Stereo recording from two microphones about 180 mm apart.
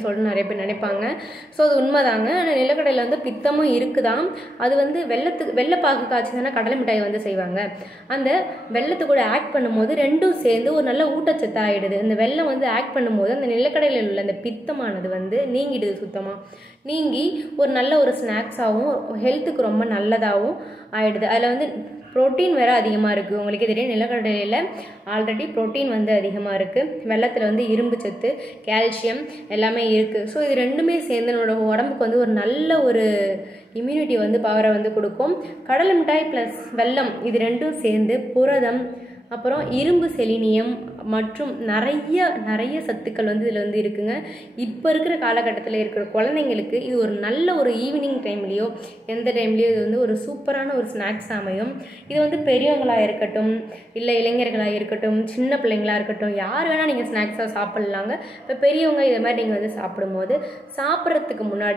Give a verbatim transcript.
சொல்லிட்டு நிறைய பேர் நினைப்பாங்க. ஸோ அது உண்மைதாங்க. ஆனால் நிலக்கடலையில் வந்து பித்தமும் இருக்குதான். அது வந்து வெள்ளத்துக்கு வெள்ளைப்பாகு காய்ச்சி தானே கடலை மிட்டாய் வந்து செய்வாங்க. அந்த வெள்ளத்து கூட ஆக்ட் பண்ணும்போது ரெண்டும் சேர்ந்து ஒரு நல்ல ஊட்டச்சத்து ஆகிடுது. அந்த வெள்ளம் வந்து ஆக்ட் பண்ணும்போது அந்த நிலக்கடலையில் உள்ள அந்த பித்தமானது வந்து நீங்கிடுது, சுத்தமாக நீங்கி ஒரு நல்ல ஒரு ஸ்நாக்ஸாகவும் ஹெல்த்துக்கு ரொம்ப நல்லதாகவும் ஆகிடுது. அதில் வந்து ப்ரோட்டீன் வேறு அதிகமாக இருக்குது. உங்களுக்கு தெரியும், நிலக்கடலையில் ஆல்ரெடி ப்ரோட்டீன் வந்து அதிகமாக இருக்குது. வெள்ளத்தில் வந்து இரும்பு சத்து, கால்சியம் எல்லாமே இருக்குது. ஸோ இது ரெண்டுமே சேர்ந்து என்னோட உடம்புக்கு வந்து ஒரு நல்ல ஒரு இம்யூனிட்டி வந்து பவரை வந்து கொடுக்கும். கடலை மிட்டாய் ப்ளஸ் வெல்லம் இது ரெண்டும் சேர்ந்து புரதம், அப்புறம் இரும்பு, செலினியம் மற்றும் நிறைய நிறைய சத்துக்கள் வந்து இதில் வந்து இருக்குங்க. இப்போ இருக்கிற காலகட்டத்தில் இருக்கிற குழந்தைங்களுக்கு இது ஒரு நல்ல ஒரு ஈவினிங் டைம்லேயோ எந்த டைம்லேயோ இது வந்து ஒரு சூப்பரான ஒரு ஸ்நாக்ஸ் அமையும். இது வந்து பெரியவங்களாக இருக்கட்டும், இல்லை இளைஞர்களாக இருக்கட்டும், சின்ன பிள்ளைங்களாக இருக்கட்டும், யார் வேணால் நீங்கள் ஸ்நாக்ஸாக சாப்பிட்லாங்க. இப்போ பெரியவங்க இதை மாதிரி நீங்கள் வந்து சாப்பிடும்போது சாப்பிட்றதுக்கு முன்னாடி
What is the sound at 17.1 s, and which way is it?
A woman's voice, 30° left (ahead or behind).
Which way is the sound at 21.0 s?
5° left (ahead or behind).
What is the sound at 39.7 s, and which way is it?
A woman's voice, centre (ahead or behind).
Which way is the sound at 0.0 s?
Centre (ahead or behind).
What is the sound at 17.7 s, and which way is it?
A woman's voice, 5° left (ahead or behind).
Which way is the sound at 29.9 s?
5° left (ahead or behind).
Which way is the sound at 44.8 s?
5° left (ahead or behind).